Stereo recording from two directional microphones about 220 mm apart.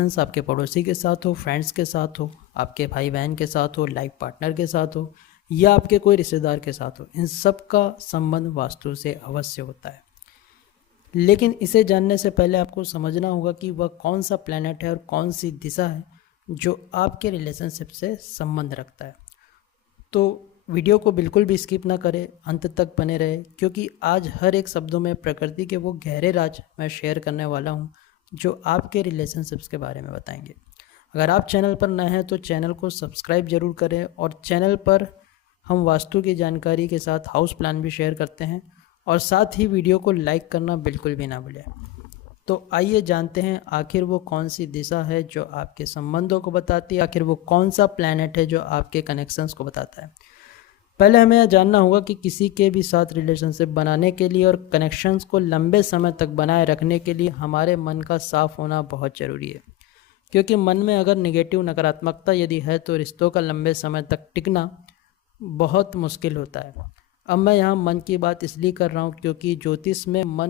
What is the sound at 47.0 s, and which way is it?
Speech, 45° left (ahead or behind).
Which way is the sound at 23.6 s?
45° left (ahead or behind).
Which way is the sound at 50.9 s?
45° left (ahead or behind).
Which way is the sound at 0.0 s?
45° left (ahead or behind).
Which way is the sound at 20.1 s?
45° left (ahead or behind).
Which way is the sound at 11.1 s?
45° left (ahead or behind).